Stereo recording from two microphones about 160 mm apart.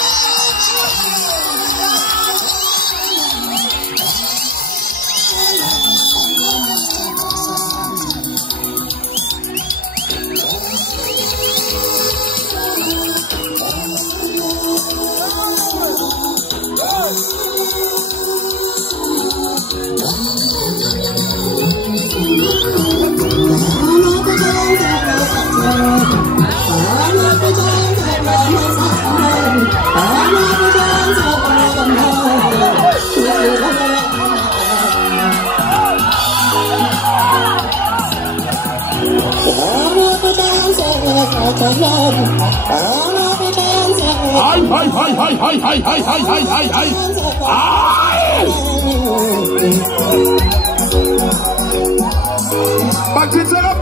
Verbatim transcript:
Hai hai hai hai hai hai hai hai hai hai hai. Hai. Pak Cicak.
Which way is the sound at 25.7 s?
30° left (ahead or behind).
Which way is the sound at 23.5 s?
25° left (ahead or behind).